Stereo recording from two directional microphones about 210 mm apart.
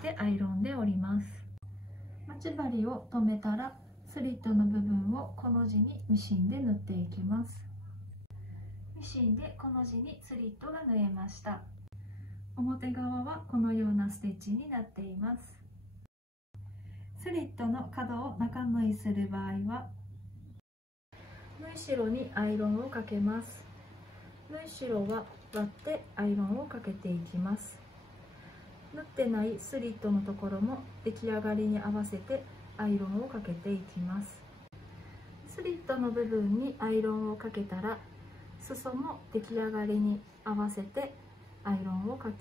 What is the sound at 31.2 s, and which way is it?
A woman's voice, 10° right (ahead or behind).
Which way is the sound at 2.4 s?
15° right (ahead or behind).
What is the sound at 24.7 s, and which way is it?
A woman's voice, 15° right (ahead or behind).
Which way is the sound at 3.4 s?
15° right (ahead or behind).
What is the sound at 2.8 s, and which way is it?
A woman's voice, centre (ahead or behind).